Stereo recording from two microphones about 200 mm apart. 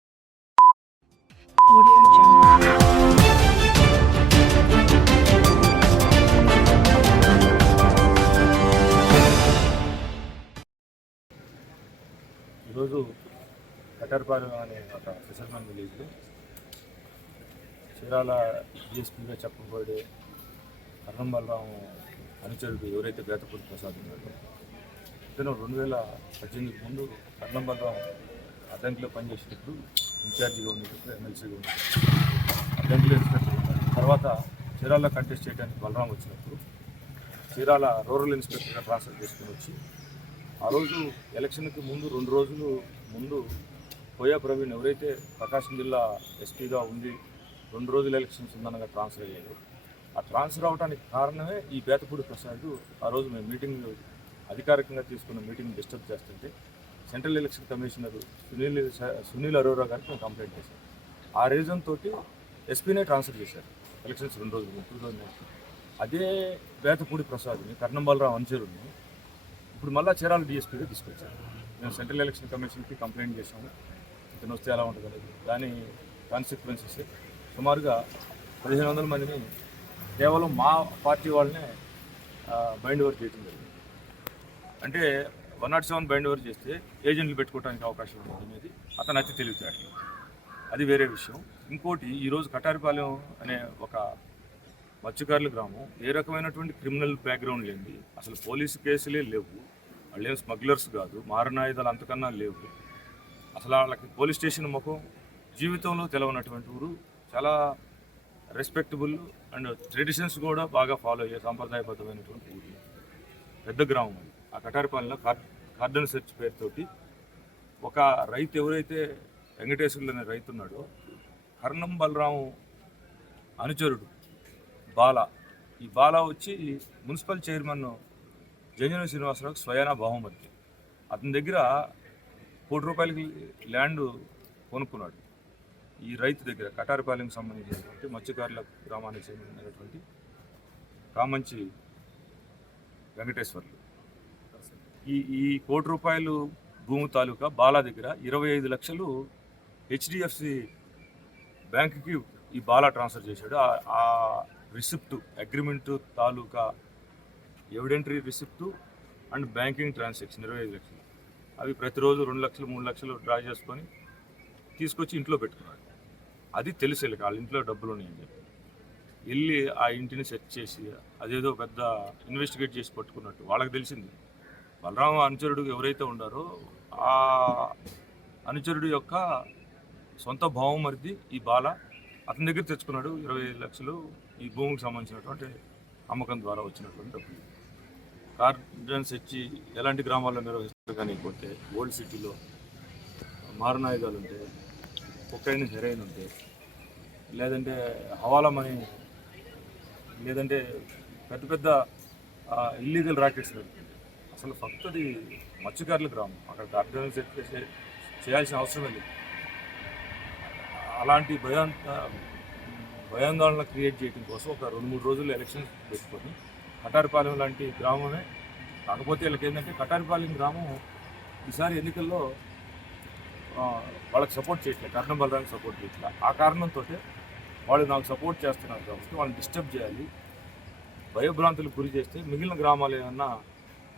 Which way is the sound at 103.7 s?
Centre (ahead or behind).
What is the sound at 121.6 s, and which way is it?
A man's voice, centre (ahead or behind).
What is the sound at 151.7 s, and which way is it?
Speech, centre (ahead or behind).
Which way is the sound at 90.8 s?
5° left (ahead or behind).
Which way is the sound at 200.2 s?
15° right (ahead or behind).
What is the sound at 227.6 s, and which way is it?
Speech, 10° right (ahead or behind).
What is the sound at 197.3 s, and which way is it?
Speech, 15° right (ahead or behind).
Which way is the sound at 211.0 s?
10° right (ahead or behind).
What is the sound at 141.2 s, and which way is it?
Speech, 5° right (ahead or behind).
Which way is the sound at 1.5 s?
Centre (ahead or behind).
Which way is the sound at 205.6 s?
10° right (ahead or behind).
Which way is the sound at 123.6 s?
Centre (ahead or behind).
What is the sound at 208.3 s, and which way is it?
Speech, 10° right (ahead or behind).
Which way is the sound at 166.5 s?
5° left (ahead or behind).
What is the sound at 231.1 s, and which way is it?
Speech, 5° right (ahead or behind).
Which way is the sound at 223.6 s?
15° right (ahead or behind).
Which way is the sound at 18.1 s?
15° right (ahead or behind).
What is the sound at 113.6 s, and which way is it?
Speech, 5° right (ahead or behind).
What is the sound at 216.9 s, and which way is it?
Speech, 10° right (ahead or behind).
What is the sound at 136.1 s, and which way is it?
A man's voice, 5° right (ahead or behind).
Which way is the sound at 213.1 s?
10° right (ahead or behind).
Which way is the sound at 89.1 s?
Centre (ahead or behind).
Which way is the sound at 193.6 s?
5° right (ahead or behind).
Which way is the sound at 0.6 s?
Centre (ahead or behind).